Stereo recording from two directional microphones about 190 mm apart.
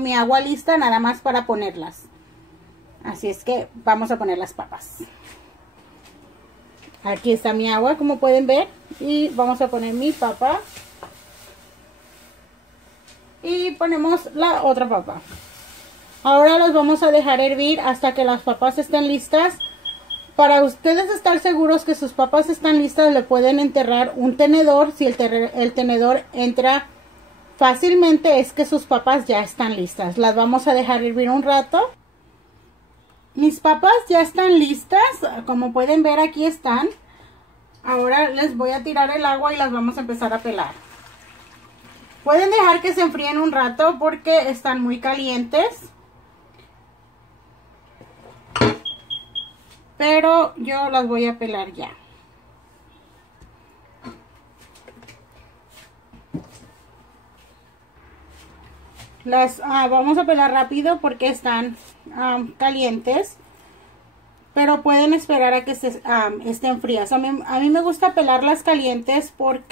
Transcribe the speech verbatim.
Mi agua lista nada más para ponerlas. Así es que vamos a poner las papas. Aquí está mi agua, como pueden ver. Y vamos a poner mi papa. Y ponemos la otra papa. Ahora los vamos a dejar hervir hasta que las papas estén listas. Para ustedes estar seguros que sus papas están listas, le pueden enterrar un tenedor. Si el, el tenedor entra fácilmente, es que sus papas ya están listas. Las vamos a dejar hervir un rato. Mis papas ya están listas. Como pueden ver, aquí están. Ahora les voy a tirar el agua y las vamos a empezar a pelar. Pueden dejar que se enfríen un rato porque están muy calientes. Pero yo las voy a pelar ya. Las ah, vamos a pelar rápido porque están um, calientes. Pero pueden esperar a que se, um, estén frías. A mí, a mí me gusta pelarlas calientes porque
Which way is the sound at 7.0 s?
25° right (ahead or behind).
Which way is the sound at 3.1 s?
20° right (ahead or behind).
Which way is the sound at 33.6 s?
35° right (ahead or behind).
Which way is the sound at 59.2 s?
45° right (ahead or behind).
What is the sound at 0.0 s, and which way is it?
Speech, 15° right (ahead or behind).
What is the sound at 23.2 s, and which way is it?
A woman's voice, 25° right (ahead or behind).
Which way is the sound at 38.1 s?
35° right (ahead or behind).